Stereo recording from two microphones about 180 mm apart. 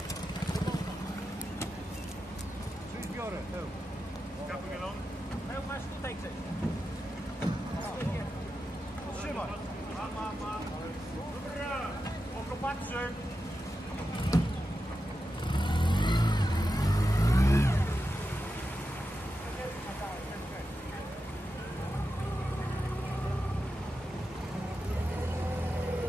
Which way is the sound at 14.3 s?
20° left (ahead or behind).